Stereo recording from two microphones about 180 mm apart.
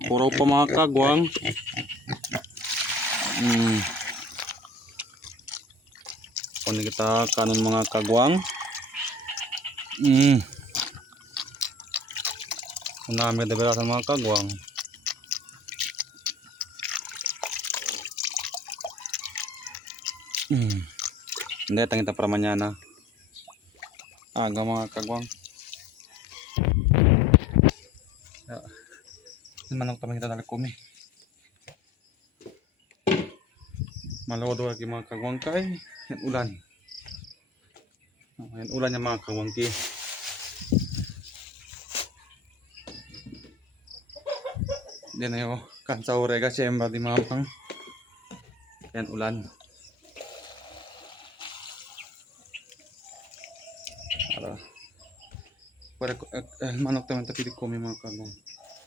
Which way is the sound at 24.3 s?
25° right (ahead or behind).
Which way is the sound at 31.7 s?
55° left (ahead or behind).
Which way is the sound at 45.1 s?
5° right (ahead or behind).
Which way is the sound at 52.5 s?
45° left (ahead or behind).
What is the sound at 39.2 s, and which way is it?
Speech, 5° left (ahead or behind).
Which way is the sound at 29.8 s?
Centre (ahead or behind).